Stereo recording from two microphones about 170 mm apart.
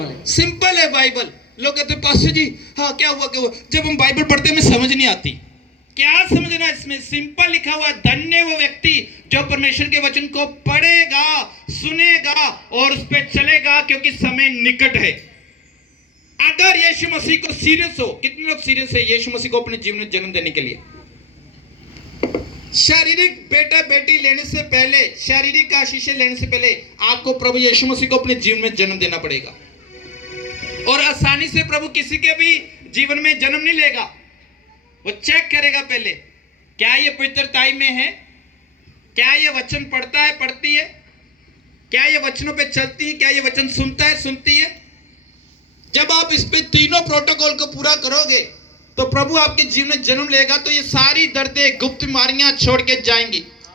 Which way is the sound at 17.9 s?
40° left (ahead or behind).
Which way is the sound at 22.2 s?
30° left (ahead or behind).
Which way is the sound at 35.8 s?
55° left (ahead or behind).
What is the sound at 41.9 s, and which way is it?
A man's voice, 50° left (ahead or behind).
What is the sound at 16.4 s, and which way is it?
Speech, 45° left (ahead or behind).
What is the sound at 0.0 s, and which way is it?
A man's voice, 75° left (ahead or behind).